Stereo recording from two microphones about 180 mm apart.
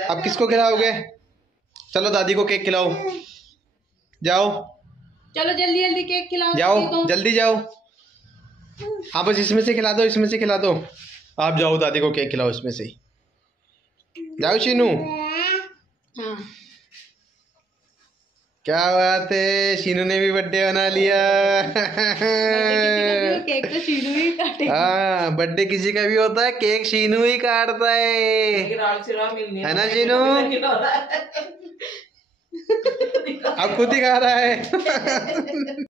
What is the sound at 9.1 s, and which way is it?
A man's voice, 10° left (ahead or behind).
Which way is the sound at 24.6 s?
Centre (ahead or behind).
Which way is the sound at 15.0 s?
60° left (ahead or behind).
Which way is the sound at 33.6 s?
5° left (ahead or behind).